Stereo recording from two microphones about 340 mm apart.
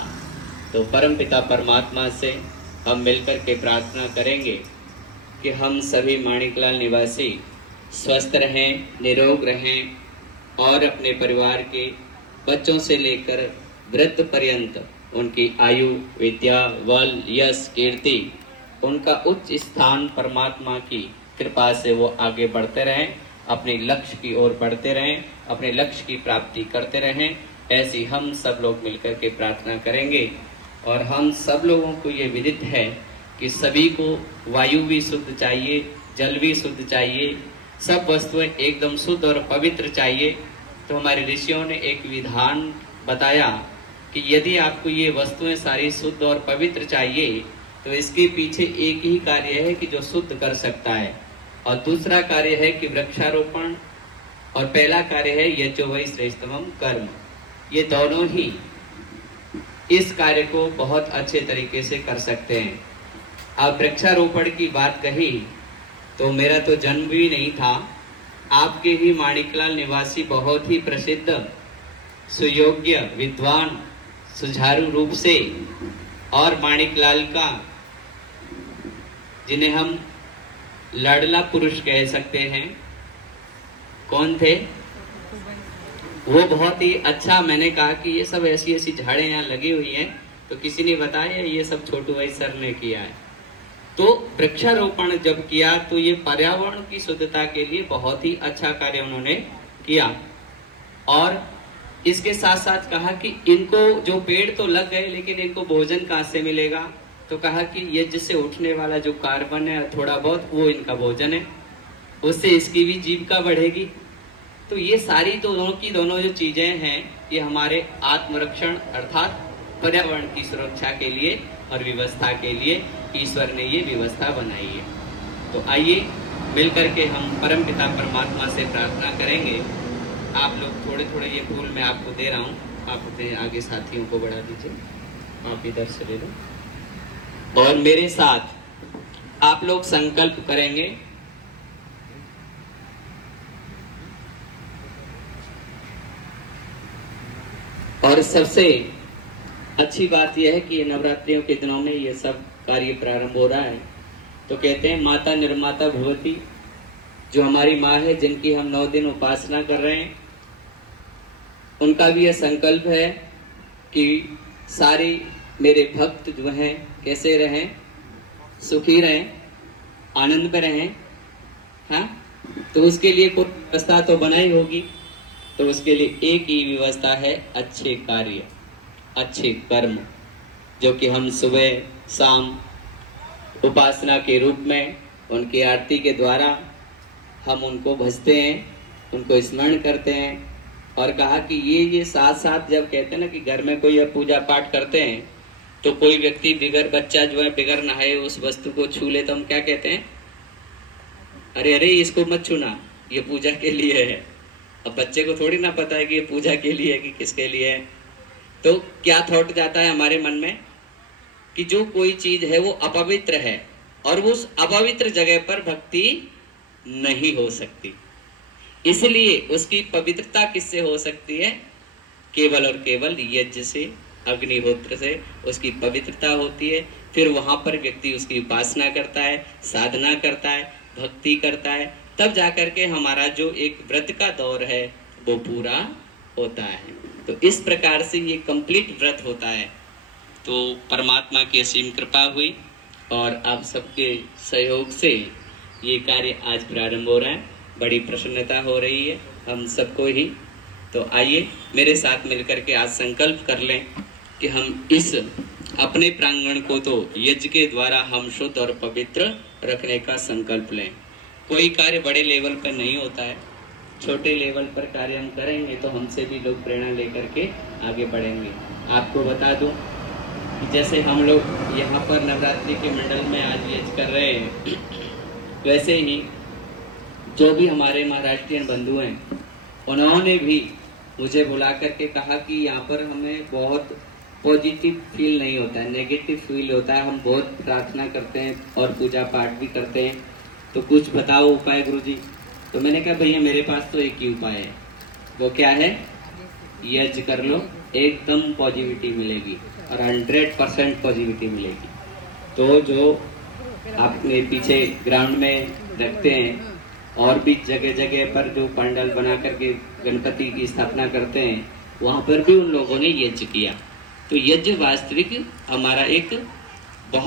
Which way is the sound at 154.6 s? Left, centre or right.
Left.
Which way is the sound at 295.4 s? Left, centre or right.
Left.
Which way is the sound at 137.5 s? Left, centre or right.
Left.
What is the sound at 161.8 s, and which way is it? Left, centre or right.
Speech, left.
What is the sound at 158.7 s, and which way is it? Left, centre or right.
Speech, left.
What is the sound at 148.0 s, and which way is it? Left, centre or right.
Speech, left.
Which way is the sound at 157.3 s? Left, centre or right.
Left.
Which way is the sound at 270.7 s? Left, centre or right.
Left.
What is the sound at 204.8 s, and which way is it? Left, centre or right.
Speech, left.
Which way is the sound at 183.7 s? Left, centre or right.
Left.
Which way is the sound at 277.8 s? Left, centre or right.
Left.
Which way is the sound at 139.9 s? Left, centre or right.
Left.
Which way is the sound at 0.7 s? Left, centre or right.
Left.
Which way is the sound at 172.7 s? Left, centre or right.
Left.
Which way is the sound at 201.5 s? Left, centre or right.
Left.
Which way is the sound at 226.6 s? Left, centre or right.
Left.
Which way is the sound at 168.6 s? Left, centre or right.
Left.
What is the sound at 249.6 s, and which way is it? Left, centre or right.
A man's voice, left.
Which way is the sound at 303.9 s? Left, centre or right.
Left.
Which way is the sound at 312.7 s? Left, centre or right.
Left.